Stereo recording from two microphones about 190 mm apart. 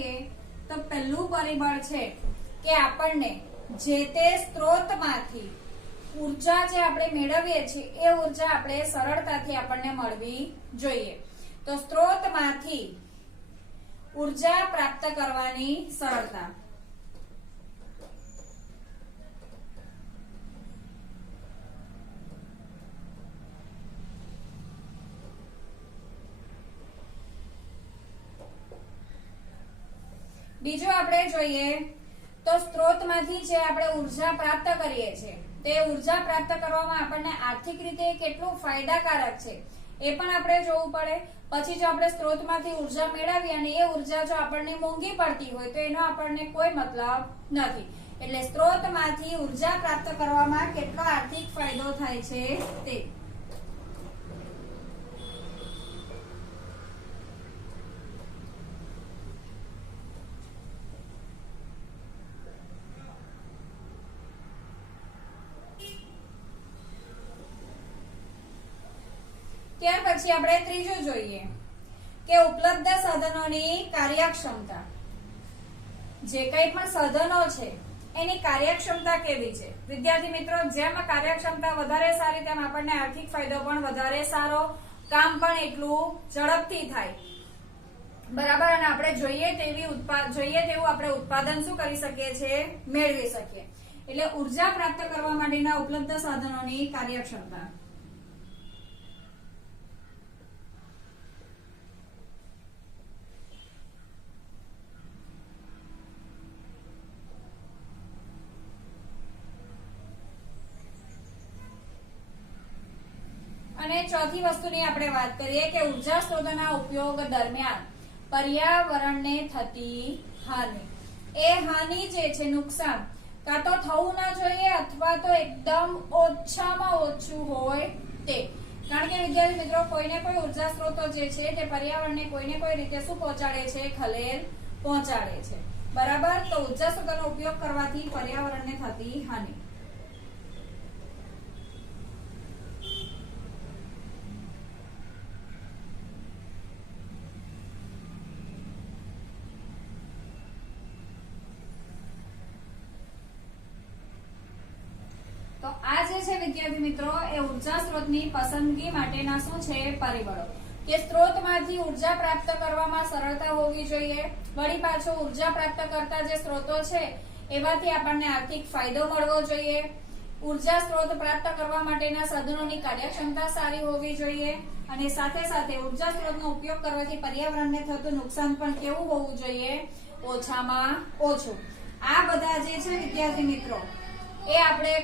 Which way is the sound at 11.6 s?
20° left (ahead or behind).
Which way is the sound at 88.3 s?
10° left (ahead or behind).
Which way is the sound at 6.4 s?
20° left (ahead or behind).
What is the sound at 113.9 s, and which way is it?
A woman's voice, 20° left (ahead or behind).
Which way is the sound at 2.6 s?
20° left (ahead or behind).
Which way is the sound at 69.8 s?
20° left (ahead or behind).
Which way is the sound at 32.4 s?
20° left (ahead or behind).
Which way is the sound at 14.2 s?
20° left (ahead or behind).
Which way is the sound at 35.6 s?
20° left (ahead or behind).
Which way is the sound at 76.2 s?
20° left (ahead or behind).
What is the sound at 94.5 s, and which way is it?
A woman's voice, 15° left (ahead or behind).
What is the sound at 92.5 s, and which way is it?
A woman's voice, 10° left (ahead or behind).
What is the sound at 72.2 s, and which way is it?
A woman's voice, 20° left (ahead or behind).